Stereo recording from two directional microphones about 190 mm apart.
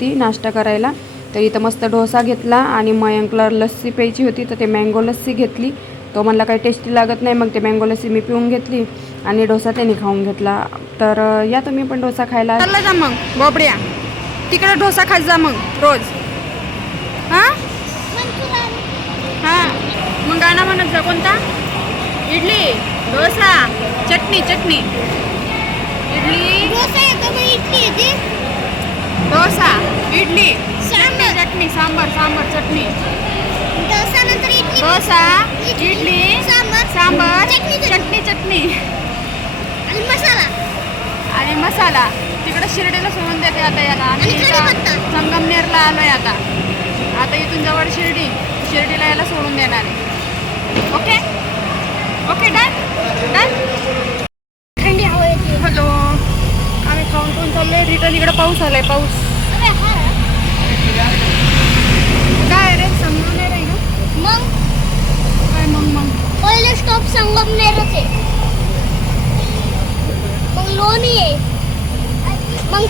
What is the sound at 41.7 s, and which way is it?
Speech, 10° left (ahead or behind).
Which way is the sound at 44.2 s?
15° right (ahead or behind).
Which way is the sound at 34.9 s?
10° left (ahead or behind).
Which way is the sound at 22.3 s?
5° right (ahead or behind).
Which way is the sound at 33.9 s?
15° right (ahead or behind).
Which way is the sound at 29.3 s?
5° left (ahead or behind).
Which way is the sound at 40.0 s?
15° right (ahead or behind).